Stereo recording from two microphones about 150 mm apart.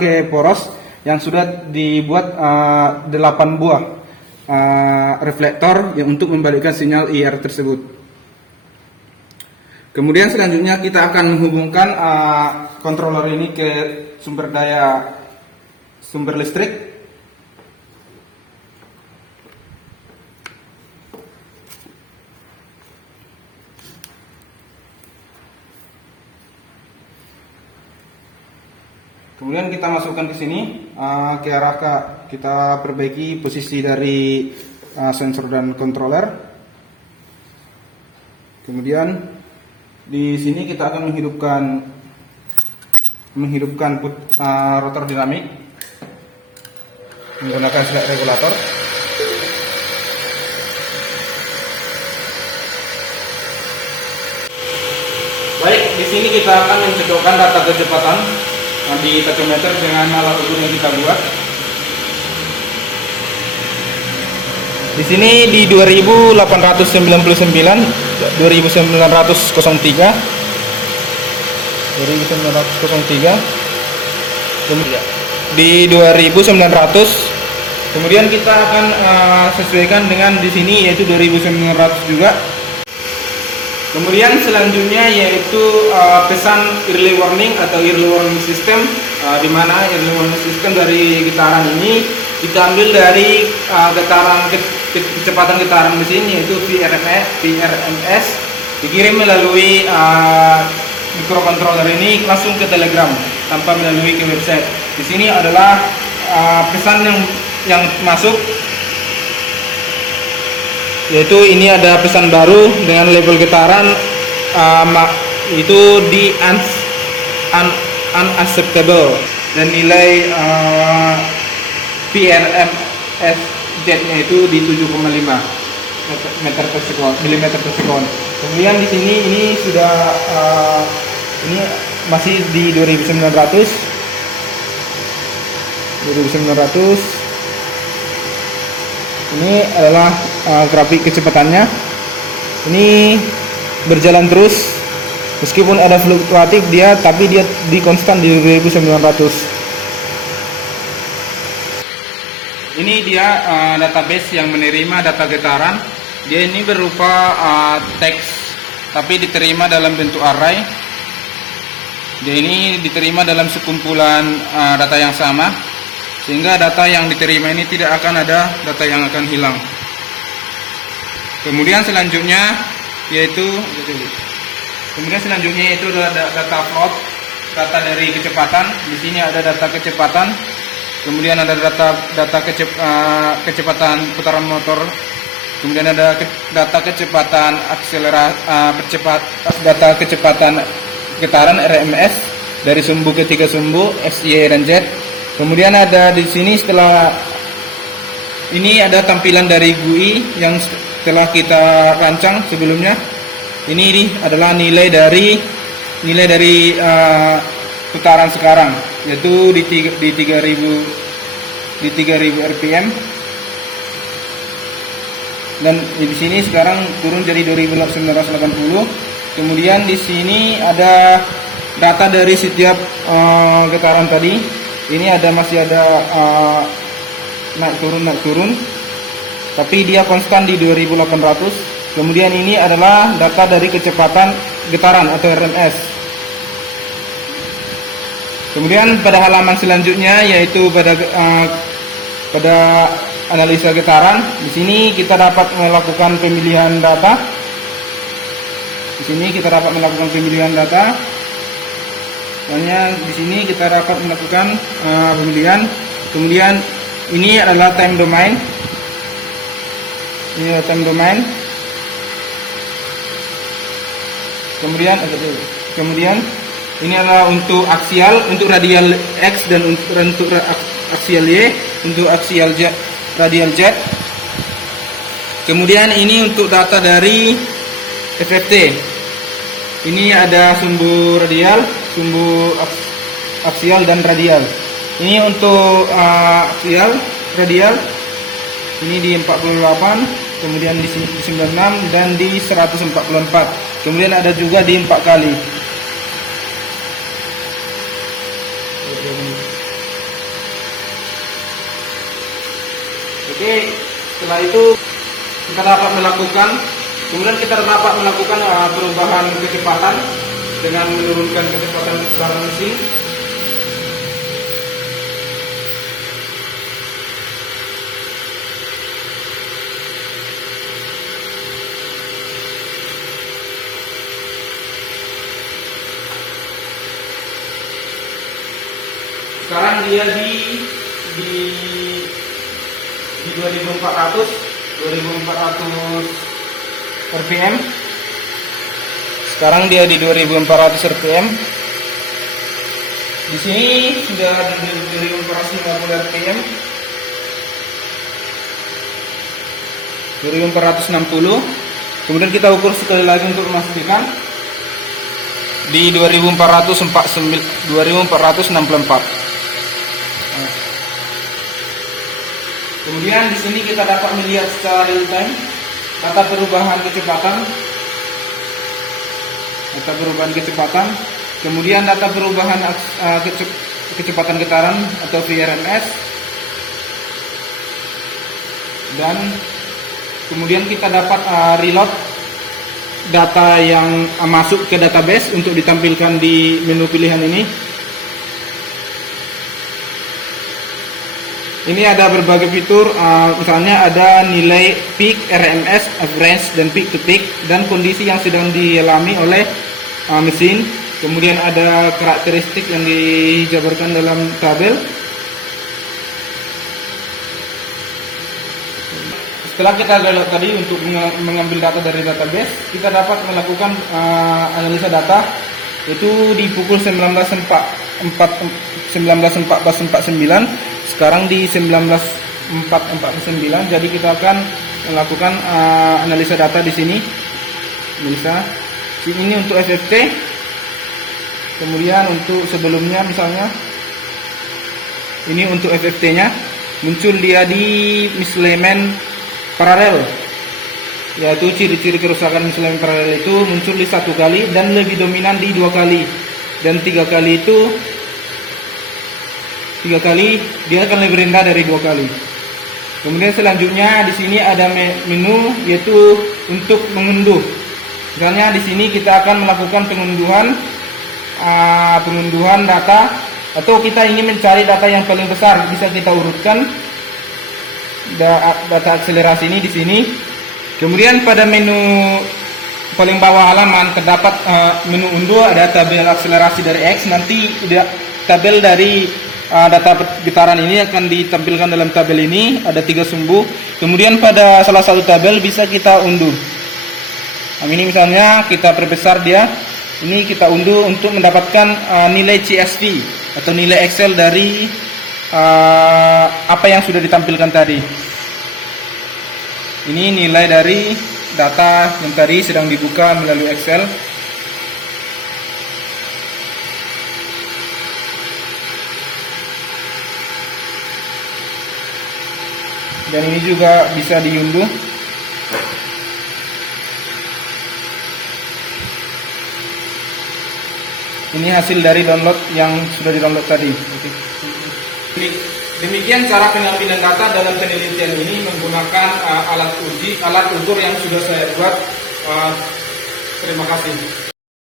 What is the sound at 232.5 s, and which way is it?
Speech, 60° right (ahead or behind).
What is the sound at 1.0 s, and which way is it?
Mantra, 45° right (ahead or behind).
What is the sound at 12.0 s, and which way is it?
Speech, 35° right (ahead or behind).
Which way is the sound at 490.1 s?
70° right (ahead or behind).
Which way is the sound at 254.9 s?
70° right (ahead or behind).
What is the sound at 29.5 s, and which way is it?
Speech, 50° right (ahead or behind).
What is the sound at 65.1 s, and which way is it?
A man's voice, 70° right (ahead or behind).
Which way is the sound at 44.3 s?
55° right (ahead or behind).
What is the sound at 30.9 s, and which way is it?
Mantra, 50° right (ahead or behind).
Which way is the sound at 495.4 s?
45° right (ahead or behind).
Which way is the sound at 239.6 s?
75° right (ahead or behind).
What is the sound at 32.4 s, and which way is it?
Speech, 65° right (ahead or behind).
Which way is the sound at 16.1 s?
35° right (ahead or behind).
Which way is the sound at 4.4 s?
85° right.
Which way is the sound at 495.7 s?
60° right (ahead or behind).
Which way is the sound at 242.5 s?
70° right (ahead or behind).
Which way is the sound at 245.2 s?
55° right (ahead or behind).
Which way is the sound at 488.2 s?
55° right (ahead or behind).